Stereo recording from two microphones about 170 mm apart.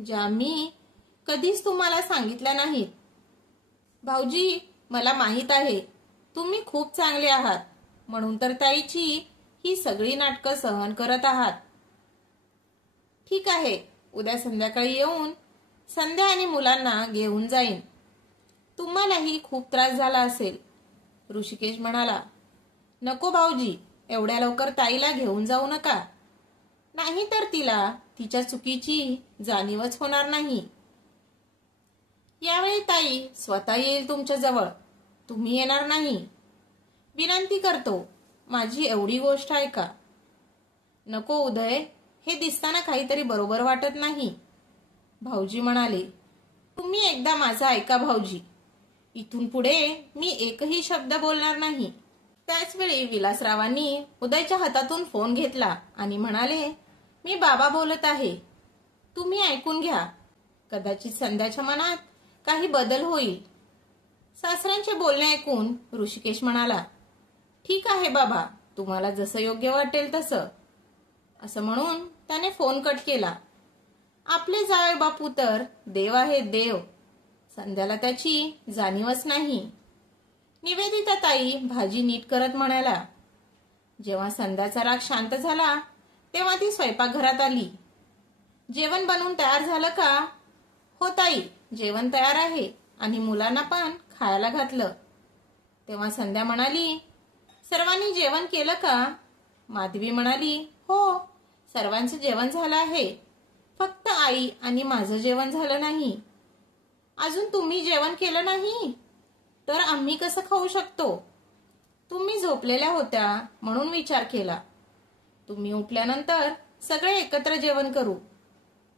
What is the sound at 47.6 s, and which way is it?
A woman's voice, 30° left (ahead or behind).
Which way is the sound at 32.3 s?
30° left (ahead or behind).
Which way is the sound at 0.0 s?
30° left (ahead or behind).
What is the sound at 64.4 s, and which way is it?
A woman's voice, 30° left (ahead or behind).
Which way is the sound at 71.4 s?
30° left (ahead or behind).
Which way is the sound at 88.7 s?
30° left (ahead or behind).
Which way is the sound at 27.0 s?
30° left (ahead or behind).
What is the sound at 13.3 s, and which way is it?
A woman's voice, 30° left (ahead or behind).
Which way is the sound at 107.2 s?
30° left (ahead or behind).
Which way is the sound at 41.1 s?
30° left (ahead or behind).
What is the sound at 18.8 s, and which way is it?
A woman's voice, 30° left (ahead or behind).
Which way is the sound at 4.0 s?
30° left (ahead or behind).